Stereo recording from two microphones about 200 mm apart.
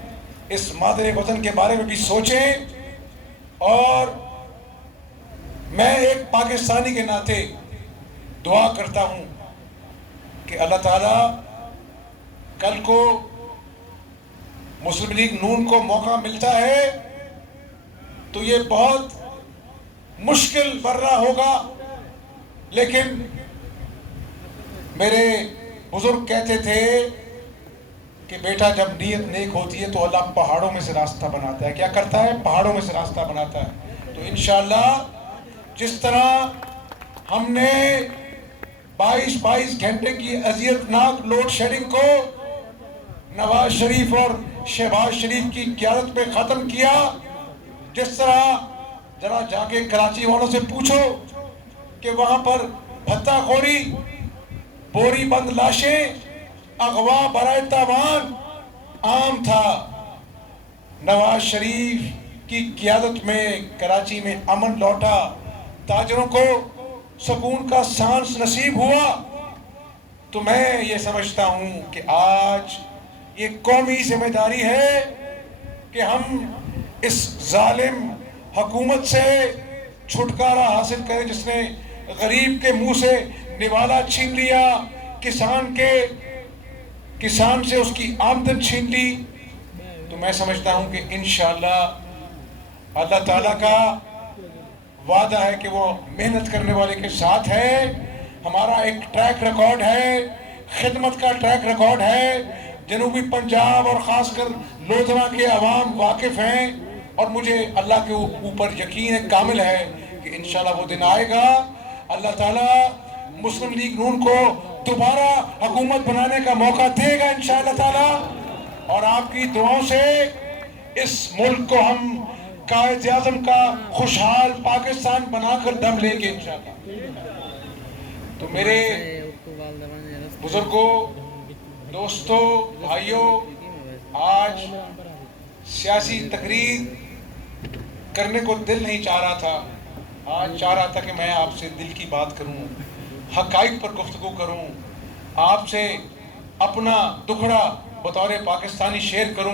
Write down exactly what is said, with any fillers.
इस मादरे वतन के बारे में भी सोचें। और मैं एक पाकिस्तानी के नाते दुआ करता हूँ कि अल्लाह ताला कल को मुस्लिम लीग नून को मौका मिलता है तो ये बहुत मुश्किल बर्रा होगा, लेकिन मेरे बुजुर्ग कहते थे कि बेटा जब नीयत नेक होती है तो अल्लाह पहाड़ों में से रास्ता बनाता है। क्या करता है? पहाड़ों में से रास्ता बनाता है। तो इंशाअल्लाह जिस तरह हमने बाईस बाईस घंटे की अजियतनाक लोड शेडिंग को नवाज शरीफ और शहबाज शरीफ की क़यादत में ख़त्म किया, जिस तरह जरा जाके कराची वालों से पूछो कि वहाँ पर भत्ताखोरी, बोरी बंद लाशें, अगवा बराए तावान आम था। नवाज शरीफ की क़यादत में कराची में अमन लौटा, ताजरों को सुकून का सांस नसीब हुआ। तो मैं ये समझता हूँ कि आज ये कौमी जिम्मेदारी है कि हम इस जालिम हुकूमत से छुटकारा हासिल करें जिसने गरीब के मुंह से निवाला छीन लिया, किसान के किसान से उसकी आमदन छीन ली। तो मैं समझता हूँ कि इंशाअल्लाह अल्लाह ताला का वादा है कि वो मेहनत करने वाले के साथ है। हमारा एक ट्रैक रिकॉर्ड है, खिदमत का ट्रैक रिकॉर्ड है। जनूबी पंजाब और ख़ासकर लोधरा के अवाम वाकिफ़ हैं और मुझे अल्लाह के ऊपर यकीन है, कामिल है कि इंशाअल्लाह वो दिन आएगा। अल्लाह ताला मुस्लिम लीग नून को दोबारा हुकूमत बनाने का मौका देगा इंशाअल्लाह ताला। और आपकी दुआओं से इस मुल्क को हम कायद आज़म का खुशहाल पाकिस्तान बनाकर दम लेंगे इंशाअल्लाह। तो मेरे बुजुर्गों, दोस्तों, भाइयों, आज सियासी तकरीर करने को दिल नहीं चाह रहा था। आज चाह रहा था कि मैं आपसे दिल की बात करूं, हक़ाइक़ पर गुफ्तगू करूं, आपसे अपना दुखड़ा बतौर पाकिस्तानी शेयर करूं।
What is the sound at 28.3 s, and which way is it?
Speech, 35° right (ahead or behind).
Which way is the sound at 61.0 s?
35° right (ahead or behind).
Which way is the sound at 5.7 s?
35° right (ahead or behind).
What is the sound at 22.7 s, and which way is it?
Speech, 35° right (ahead or behind).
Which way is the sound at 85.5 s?
35° right (ahead or behind).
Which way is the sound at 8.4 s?
35° right (ahead or behind).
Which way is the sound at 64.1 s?
35° right (ahead or behind).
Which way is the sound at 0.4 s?
35° right (ahead or behind).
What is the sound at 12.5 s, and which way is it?
A man's voice, 35° right (ahead or behind).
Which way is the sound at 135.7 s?
35° right (ahead or behind).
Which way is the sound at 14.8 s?
35° right (ahead or behind).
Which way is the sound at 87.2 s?
35° right (ahead or behind).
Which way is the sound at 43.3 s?
35° right (ahead or behind).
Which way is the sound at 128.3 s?
35° right (ahead or behind).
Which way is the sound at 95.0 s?
35° right (ahead or behind).